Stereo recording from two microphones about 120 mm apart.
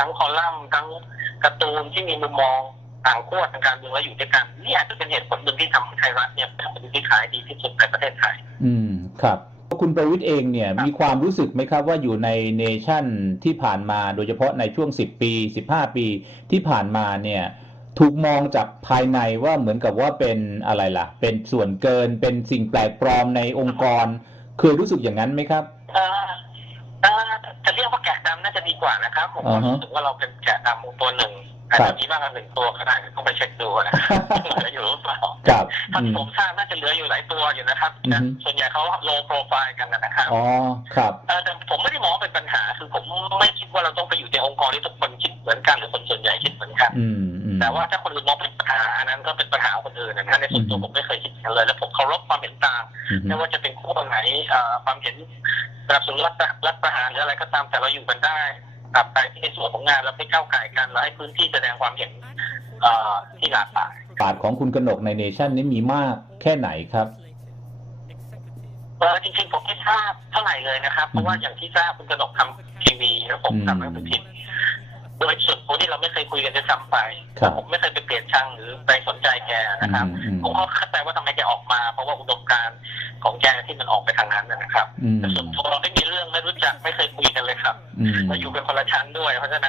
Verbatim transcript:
ทั้งคอลัมน์ทั้งการ์ตูนที่มีมุมมองต่างขั้วทางการเมืองและอยู่ด้วยกันนี่อาจจะเป็นเหตุผลหนึ่งที่ทำให้ไทยรัฐเนี่ยเป็นที่ขายดีที่สุดในประเทศไทยอืมครับคุณประวิตรเองเนี่ยมีความรู้สึกไหมครับว่าอยู่ในเนชั่นที่ผ่านมาโดยเฉพาะในช่วงสิบปีสิบห้าปีที่ผ่านมาเนี่ยถูกมองจากภายในว่าเหมือนกับว่าเป็นอะไรล่ะเป็นส่วนเกินเป็นสิ่งแปลกปลอมในองค์กรเคยรู้สึกอย่างนั้นไหมครับเอ่อเอ่อจะเรียกว่าแกะดำน่าจะดีกว่านะครับผมรู้สึกว่าเราเป็นแกะดำตัวหนึ่งอาจจะมีมากกว่าหนึ่งตัวก็ได้ต้องไปเช็คดูนะเหลืออยู่หรือเปล่าถ้าผมทราบน่าจะเหลืออยู่หลายตัวอยู่นะครับส่วนใหญ่เขาโลว์โปรไฟล์กันนะครับอ๋อครับแต่ผมไม่ได้มองเป็นปัญหาคือผมไม่คิดว่าเราต้องไปอยู่ในองค์กรที่ทุกคนคิดเหมือนกันหรือคนส่วนใหญ่คิดเหมือนกันแต่ว่าถ้าคนอื่นมองเป็นปัญหาอันนั้นก็เป็นปัญหาคนอื่นนะในส่วนตัวผมไม่เคยคิดกันเลยแล้วผมเคารพความเห็นต่างไม่ว่าจะเป็นคู่ไหนความเห็นสนับสนุนรัฐประหารหรืออะไรก็ตามแต่เราอยู่กันได้ตราบใดที่ในส่วนของงานเราไม่ก้าวไก่กันและให้พื้นที่แสดงความเห็นที่หลากหลายบทของคุณกนกในเนชั่นนี้มีมากแค่ไหนครับเออจริงๆผมไม่ทราบเท่าไหร่เลยนะครับเพราะว่าอย่างที่ทราบคุณกนกทำทีวีแล้วผมทำหนังสือพิมพ์โดยส่วนตัวที่เราไม่เคยคุยกันจะซ้ำไปผมไม่เคยไปเปลี่ยนช่างหรือไปสนใจแกนะครับผมก็เข้าใจว่าทำไมแกออกมาเพราะว่าอุดมการณ์ของแกที่มันออกไปทางนั้นนะครับแต่ส่วนตัวเราไม่มีเรื่องไม่รู้จักไม่เคยคุยกันเลยครับเราอยู่เป็นคนละชั้นด้วยเพราะฉะนั้น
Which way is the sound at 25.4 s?
15° right (ahead or behind).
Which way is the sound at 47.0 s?
65° right (ahead or behind).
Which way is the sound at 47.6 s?
10° right (ahead or behind).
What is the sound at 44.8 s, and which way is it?
Speech, 5° right (ahead or behind).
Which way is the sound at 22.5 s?
10° right (ahead or behind).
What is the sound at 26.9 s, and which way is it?
Speech, 10° right (ahead or behind).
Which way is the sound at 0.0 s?
10° right (ahead or behind).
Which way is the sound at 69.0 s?
10° right (ahead or behind).